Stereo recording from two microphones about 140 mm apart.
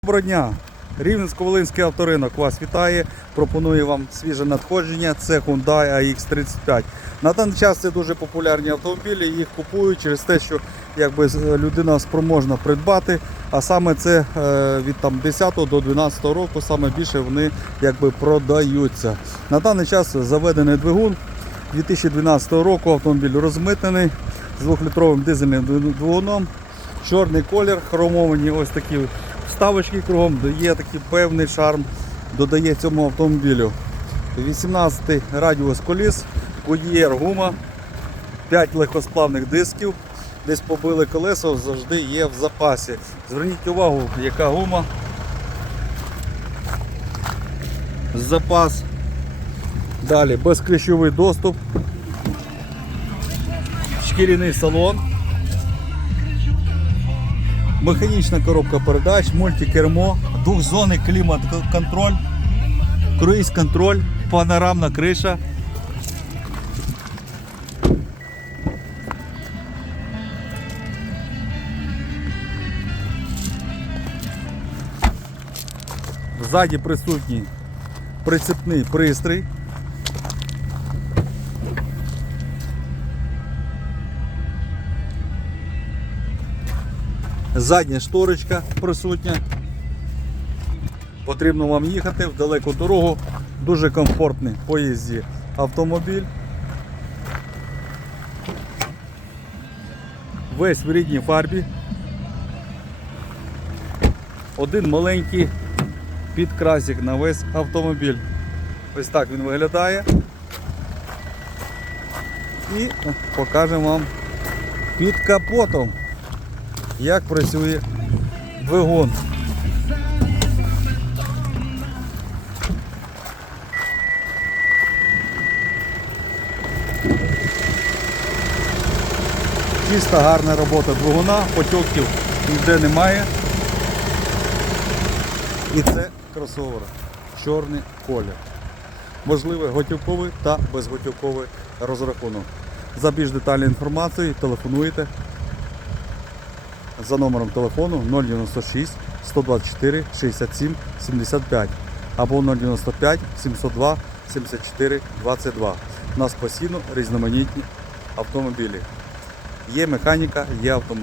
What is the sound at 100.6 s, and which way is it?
Speech, 15° right (ahead or behind).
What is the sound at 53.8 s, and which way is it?
Speech, 15° right (ahead or behind).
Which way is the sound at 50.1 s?
45° right (ahead or behind).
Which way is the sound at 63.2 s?
30° right (ahead or behind).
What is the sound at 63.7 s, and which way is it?
Speech, 10° right (ahead or behind).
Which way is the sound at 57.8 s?
25° right (ahead or behind).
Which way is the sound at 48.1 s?
5° left (ahead or behind).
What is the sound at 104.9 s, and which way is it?
Speech, 15° right (ahead or behind).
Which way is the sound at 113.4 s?
25° right (ahead or behind).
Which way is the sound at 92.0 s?
25° right (ahead or behind).